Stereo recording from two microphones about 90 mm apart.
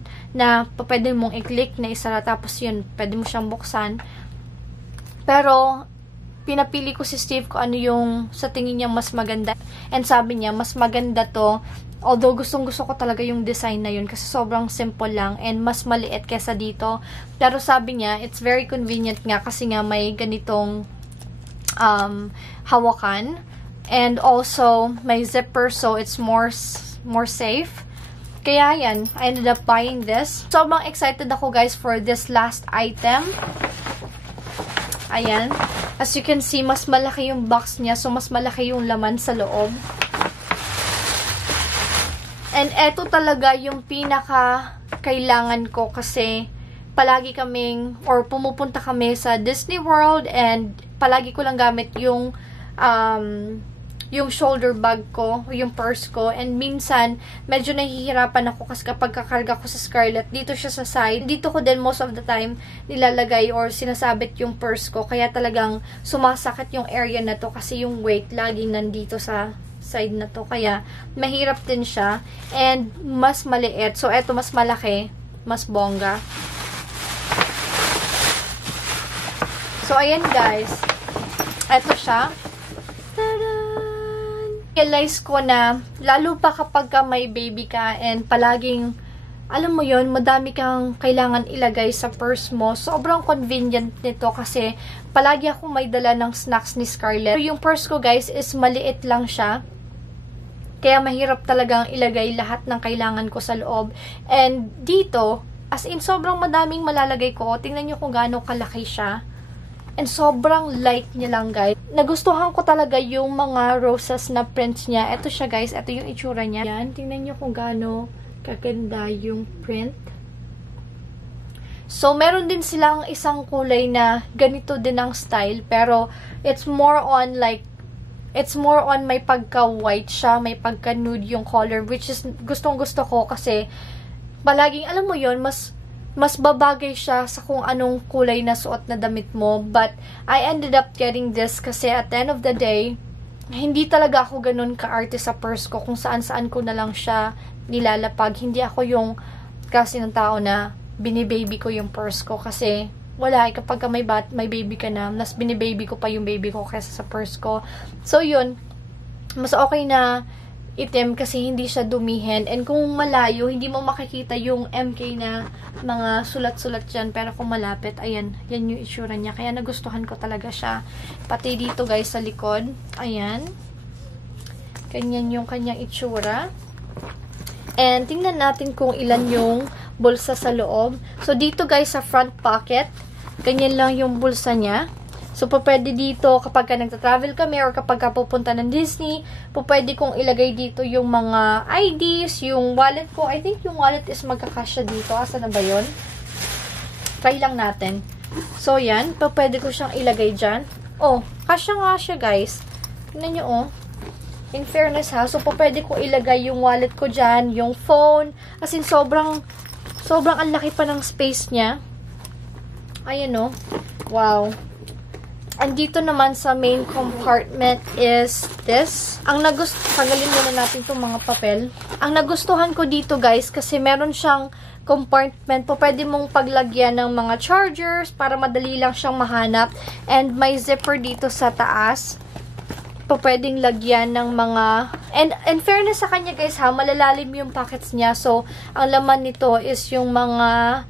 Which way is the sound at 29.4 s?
10° left (ahead or behind).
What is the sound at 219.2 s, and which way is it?
A woman's voice, 15° left (ahead or behind).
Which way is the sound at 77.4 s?
15° right (ahead or behind).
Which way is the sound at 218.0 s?
5° left (ahead or behind).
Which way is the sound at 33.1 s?
20° left (ahead or behind).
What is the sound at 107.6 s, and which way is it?
A woman's voice, 5° right (ahead or behind).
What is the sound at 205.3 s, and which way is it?
A woman's voice, 15° right (ahead or behind).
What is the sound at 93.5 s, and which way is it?
A woman's voice, 5° left (ahead or behind).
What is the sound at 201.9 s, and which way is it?
Speech, 5° left (ahead or behind).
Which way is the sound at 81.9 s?
10° left (ahead or behind).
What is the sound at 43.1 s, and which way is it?
A woman's voice, centre (ahead or behind).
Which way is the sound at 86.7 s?
10° right (ahead or behind).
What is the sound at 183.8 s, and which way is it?
A woman's voice, 15° left (ahead or behind).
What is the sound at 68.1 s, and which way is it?
A woman's voice, 20° right (ahead or behind).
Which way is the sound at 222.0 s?
5° right (ahead or behind).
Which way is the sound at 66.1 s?
5° right (ahead or behind).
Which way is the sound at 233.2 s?
10° left (ahead or behind).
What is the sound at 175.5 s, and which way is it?
A woman's voice, 10° left (ahead or behind).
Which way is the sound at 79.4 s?
5° left (ahead or behind).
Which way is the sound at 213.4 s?
15° right (ahead or behind).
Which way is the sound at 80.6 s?
15° right (ahead or behind).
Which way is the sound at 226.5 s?
10° right (ahead or behind).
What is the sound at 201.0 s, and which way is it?
A woman's voice, 10° left (ahead or behind).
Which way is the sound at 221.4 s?
15° right (ahead or behind).